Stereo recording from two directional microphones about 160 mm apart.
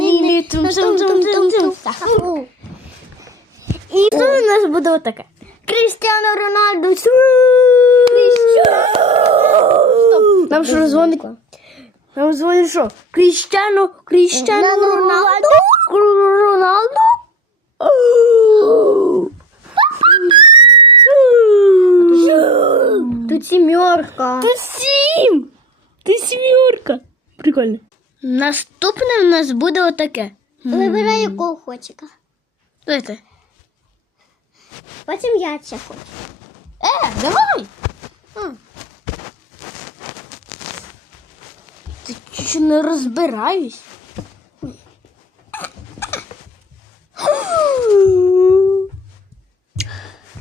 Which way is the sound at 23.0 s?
15° left (ahead or behind).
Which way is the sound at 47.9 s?
5° left (ahead or behind).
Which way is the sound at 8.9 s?
35° right (ahead or behind).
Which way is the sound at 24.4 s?
20° right (ahead or behind).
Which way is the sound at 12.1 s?
15° right (ahead or behind).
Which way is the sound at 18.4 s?
30° right (ahead or behind).